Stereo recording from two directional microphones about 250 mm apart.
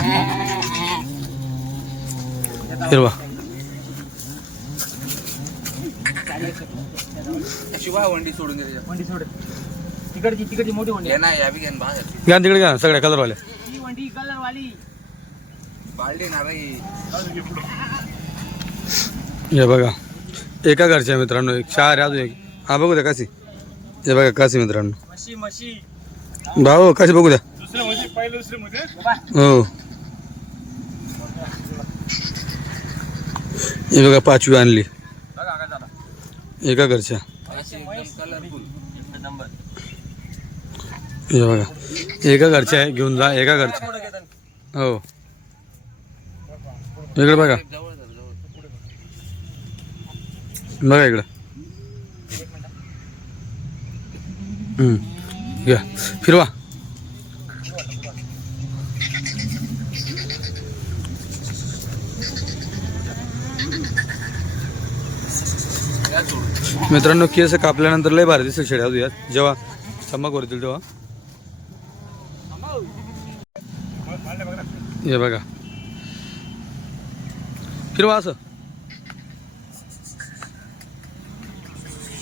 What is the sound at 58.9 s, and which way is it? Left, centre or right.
Goat, centre.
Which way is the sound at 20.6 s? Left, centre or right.
Centre.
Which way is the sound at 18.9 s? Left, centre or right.
Centre.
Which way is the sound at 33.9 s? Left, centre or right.
Centre.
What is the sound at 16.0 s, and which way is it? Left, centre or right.
Speech, right.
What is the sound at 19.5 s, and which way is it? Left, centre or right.
Speech, centre.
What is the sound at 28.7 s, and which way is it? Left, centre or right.
A man's voice, centre.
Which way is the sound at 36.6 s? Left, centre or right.
Centre.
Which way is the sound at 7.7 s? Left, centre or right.
Right.